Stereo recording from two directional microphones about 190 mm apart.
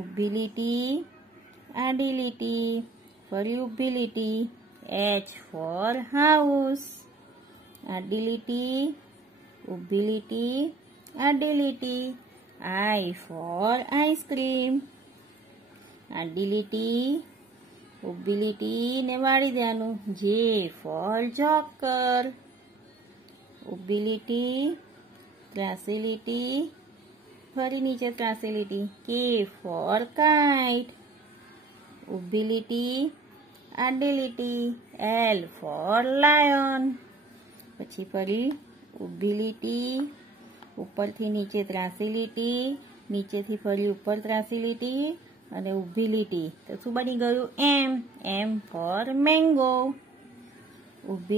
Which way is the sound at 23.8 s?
20° right (ahead or behind).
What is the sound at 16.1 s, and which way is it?
Speech, 20° right (ahead or behind).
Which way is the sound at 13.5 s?
20° right (ahead or behind).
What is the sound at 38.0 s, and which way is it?
Speech, 15° right (ahead or behind).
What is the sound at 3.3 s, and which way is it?
Speech, 15° right (ahead or behind).